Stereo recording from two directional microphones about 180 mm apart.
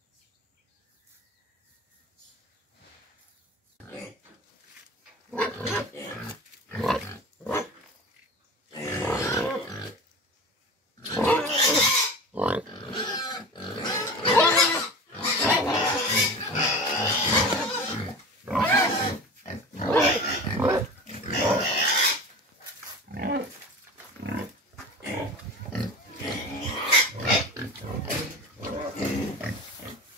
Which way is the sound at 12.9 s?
20° left (ahead or behind).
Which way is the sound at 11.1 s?
10° left (ahead or behind).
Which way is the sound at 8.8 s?
15° left (ahead or behind).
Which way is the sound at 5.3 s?
10° left (ahead or behind).